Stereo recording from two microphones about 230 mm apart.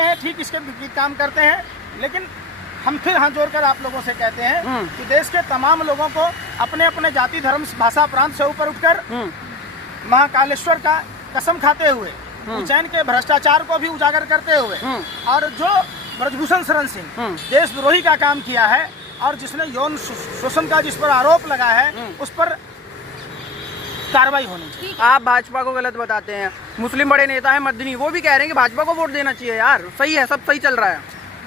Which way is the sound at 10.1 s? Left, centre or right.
Right.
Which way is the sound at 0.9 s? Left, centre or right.
Right.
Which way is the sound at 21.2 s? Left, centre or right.
Centre.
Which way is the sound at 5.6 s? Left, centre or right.
Centre.